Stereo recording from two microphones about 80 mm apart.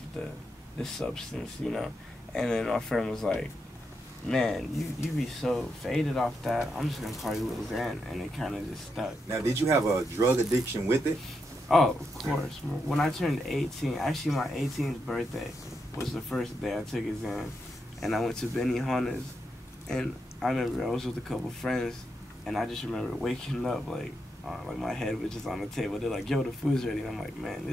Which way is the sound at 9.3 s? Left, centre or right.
Right.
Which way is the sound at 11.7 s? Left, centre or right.
Centre.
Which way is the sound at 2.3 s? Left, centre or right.
Centre.